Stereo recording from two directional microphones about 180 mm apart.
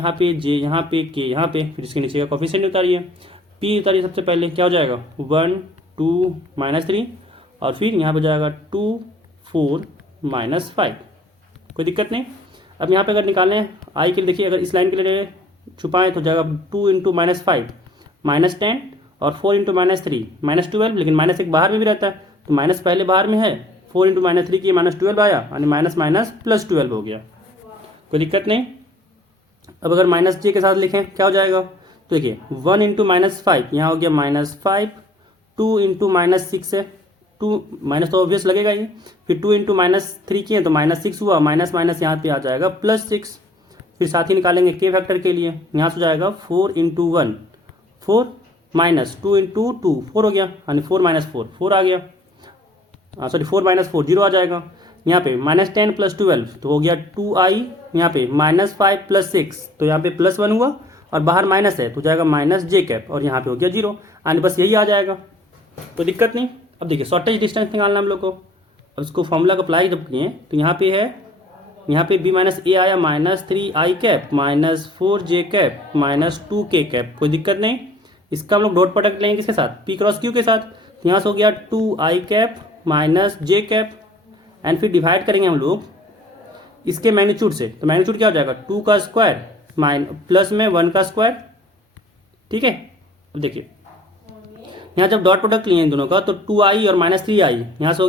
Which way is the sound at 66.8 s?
30° right (ahead or behind).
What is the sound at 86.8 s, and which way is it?
Speech, 20° right (ahead or behind).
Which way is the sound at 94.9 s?
25° right (ahead or behind).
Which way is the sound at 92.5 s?
25° right (ahead or behind).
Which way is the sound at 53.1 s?
20° right (ahead or behind).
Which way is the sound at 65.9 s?
10° right (ahead or behind).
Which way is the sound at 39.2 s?
20° right (ahead or behind).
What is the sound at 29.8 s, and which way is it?
Speech, 20° right (ahead or behind).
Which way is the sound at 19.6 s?
25° right (ahead or behind).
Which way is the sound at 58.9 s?
20° right (ahead or behind).